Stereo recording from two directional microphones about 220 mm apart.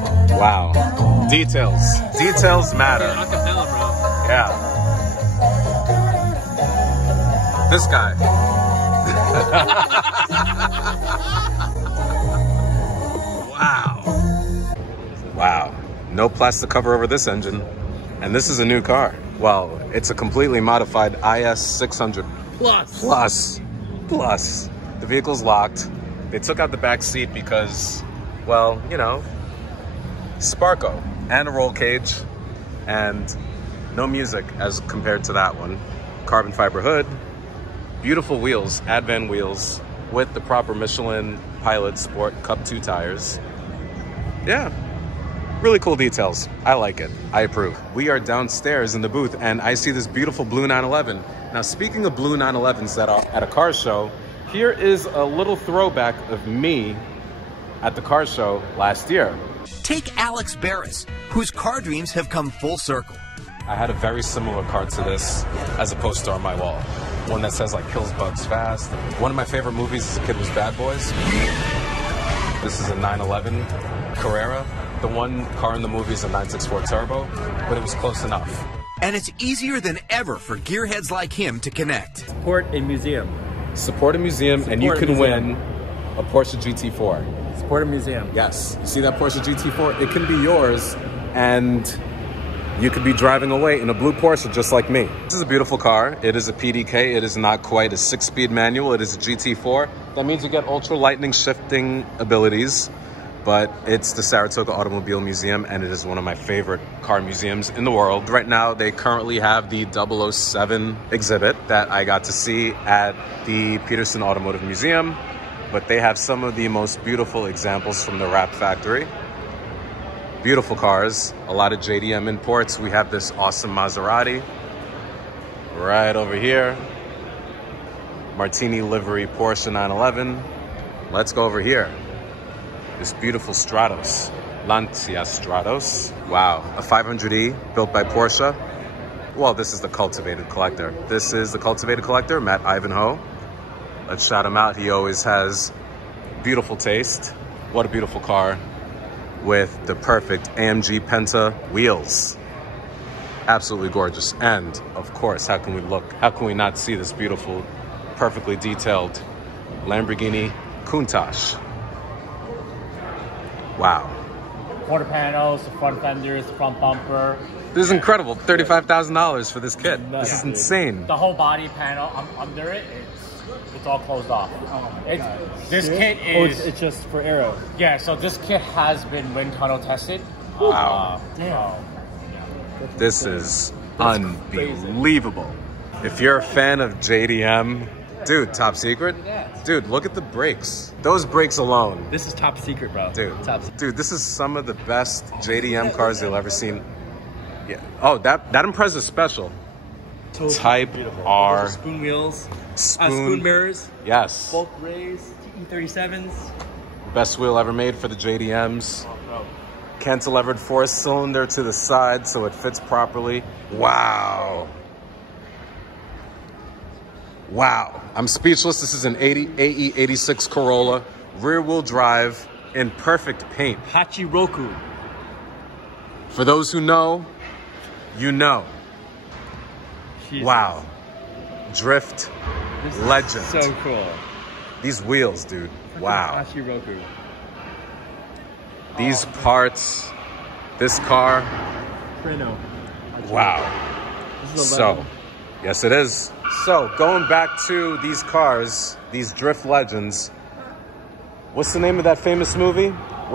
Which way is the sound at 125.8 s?
10° left (ahead or behind).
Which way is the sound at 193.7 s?
15° left (ahead or behind).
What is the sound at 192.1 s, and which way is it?
Speech, 45° left (ahead or behind).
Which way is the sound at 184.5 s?
10° left (ahead or behind).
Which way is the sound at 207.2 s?
5° left (ahead or behind).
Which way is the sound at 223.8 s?
45° left (ahead or behind).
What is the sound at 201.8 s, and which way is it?
Speech, 45° left (ahead or behind).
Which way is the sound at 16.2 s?
10° left (ahead or behind).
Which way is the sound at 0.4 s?
15° left (ahead or behind).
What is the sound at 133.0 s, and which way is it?
A man's voice, 10° left (ahead or behind).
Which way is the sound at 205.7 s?
45° left (ahead or behind).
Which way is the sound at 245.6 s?
10° left (ahead or behind).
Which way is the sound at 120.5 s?
15° left (ahead or behind).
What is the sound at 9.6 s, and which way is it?
Music, 25° right (ahead or behind).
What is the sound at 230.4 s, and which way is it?
Speech, 10° left (ahead or behind).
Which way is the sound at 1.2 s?
5° left (ahead or behind).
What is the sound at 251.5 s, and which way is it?
Speech, 10° left (ahead or behind).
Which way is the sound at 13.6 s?
15° left (ahead or behind).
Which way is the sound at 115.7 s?
10° left (ahead or behind).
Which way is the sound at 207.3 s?
5° left (ahead or behind).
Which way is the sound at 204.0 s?
5° left (ahead or behind).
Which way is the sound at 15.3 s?
10° left (ahead or behind).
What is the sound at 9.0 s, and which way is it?
Music, 15° left (ahead or behind).